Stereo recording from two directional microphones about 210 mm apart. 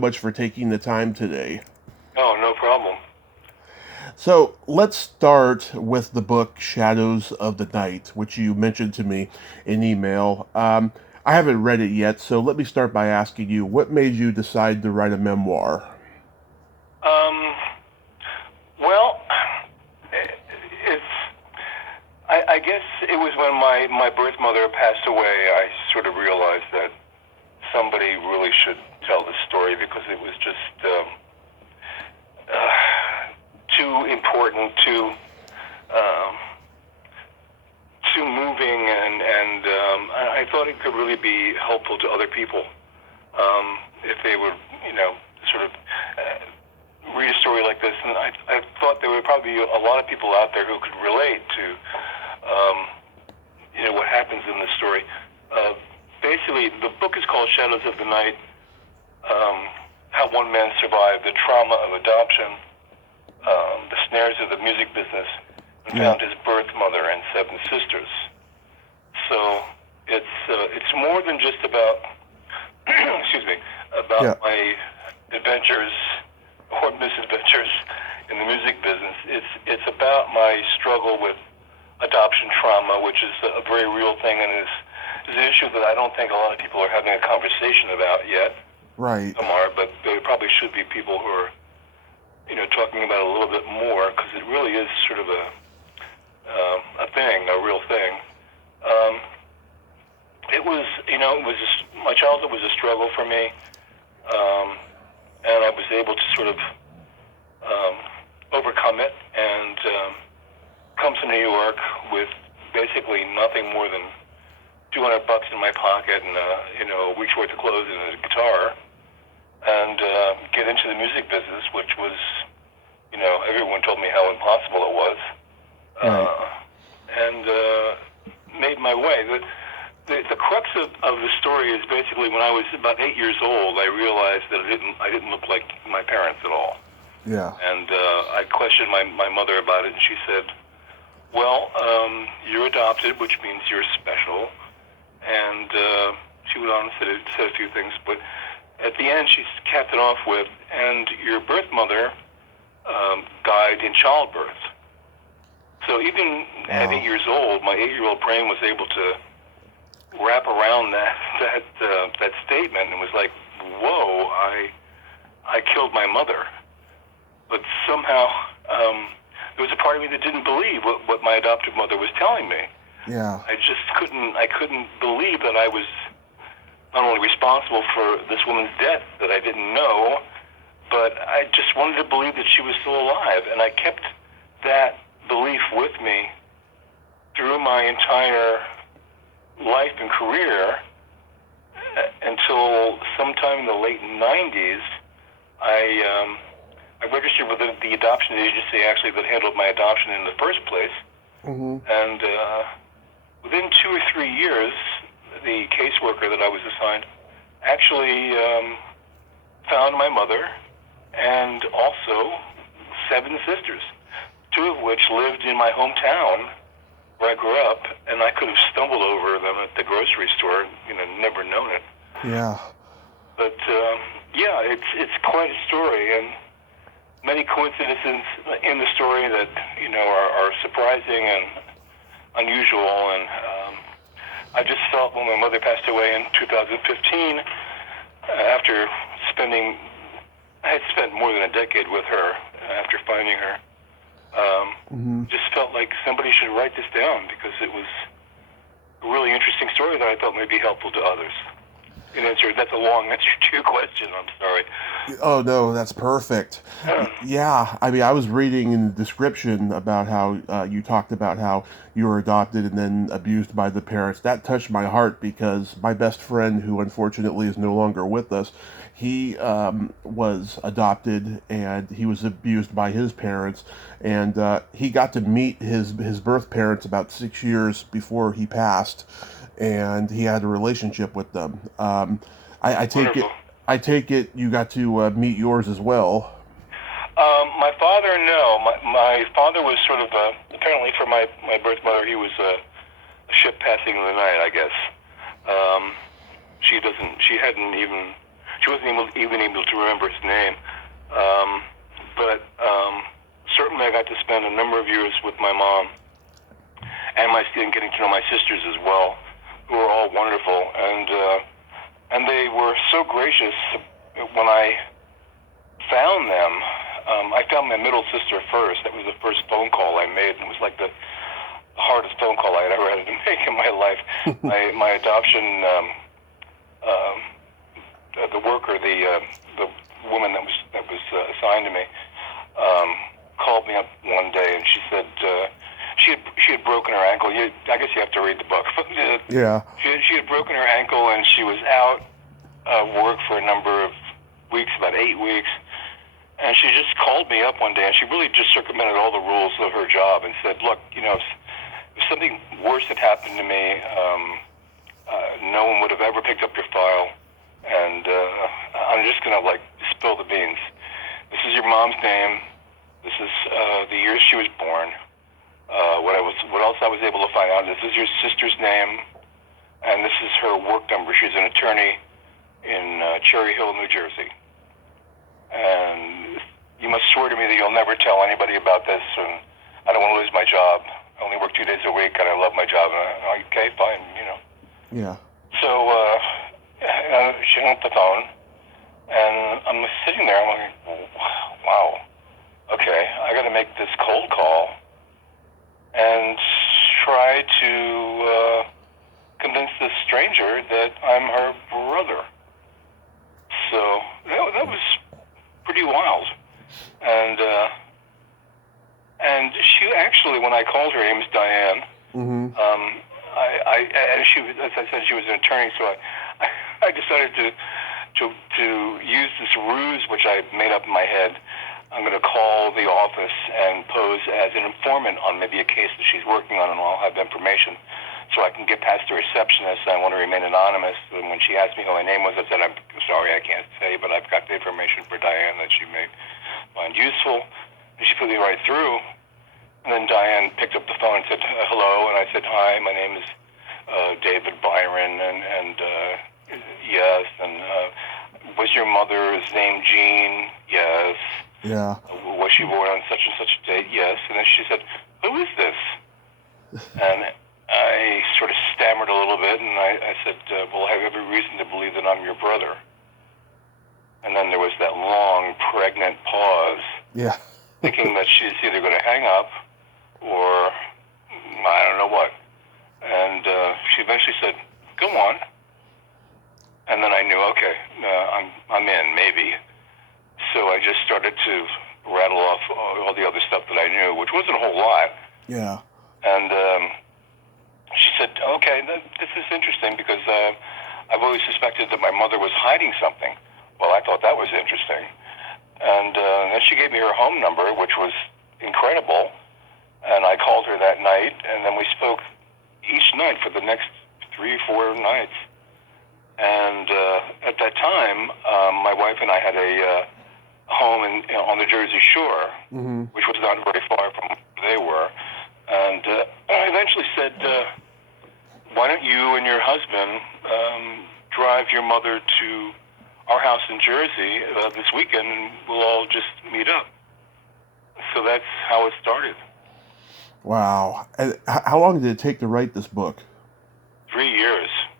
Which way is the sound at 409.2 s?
20° left (ahead or behind).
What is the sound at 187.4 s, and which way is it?
Radio, 20° left (ahead or behind).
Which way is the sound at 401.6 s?
20° left (ahead or behind).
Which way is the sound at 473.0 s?
20° left (ahead or behind).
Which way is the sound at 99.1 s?
20° left (ahead or behind).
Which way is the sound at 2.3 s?
55° left (ahead or behind).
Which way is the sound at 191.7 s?
20° left (ahead or behind).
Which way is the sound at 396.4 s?
15° left (ahead or behind).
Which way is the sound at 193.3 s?
20° left (ahead or behind).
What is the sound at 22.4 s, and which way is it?
Telephone, 65° left (ahead or behind).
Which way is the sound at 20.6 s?
60° left (ahead or behind).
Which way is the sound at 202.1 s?
20° left (ahead or behind).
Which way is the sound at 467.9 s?
20° left (ahead or behind).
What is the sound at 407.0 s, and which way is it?
Speech, 20° left (ahead or behind).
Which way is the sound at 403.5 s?
20° left (ahead or behind).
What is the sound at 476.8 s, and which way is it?
Speech, 20° left (ahead or behind).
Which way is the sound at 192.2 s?
20° left (ahead or behind).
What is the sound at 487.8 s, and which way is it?
Speech, 15° left (ahead or behind).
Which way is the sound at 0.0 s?
5° right (ahead or behind).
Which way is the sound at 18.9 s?
20° left (ahead or behind).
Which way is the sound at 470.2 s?
20° left (ahead or behind).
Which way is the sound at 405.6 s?
20° left (ahead or behind).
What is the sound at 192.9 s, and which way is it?
Radio, 20° left (ahead or behind).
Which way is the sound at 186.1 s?
20° left (ahead or behind).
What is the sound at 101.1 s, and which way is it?
Speech, 20° left (ahead or behind).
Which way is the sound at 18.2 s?
15° left (ahead or behind).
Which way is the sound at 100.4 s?
20° left (ahead or behind).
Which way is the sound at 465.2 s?
20° left (ahead or behind).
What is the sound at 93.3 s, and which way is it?
Speech, 20° left (ahead or behind).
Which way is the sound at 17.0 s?
20° left (ahead or behind).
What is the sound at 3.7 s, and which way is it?
Speech, 10° right (ahead or behind).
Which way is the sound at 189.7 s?
20° left (ahead or behind).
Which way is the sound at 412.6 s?
20° left (ahead or behind).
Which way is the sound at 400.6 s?
20° left (ahead or behind).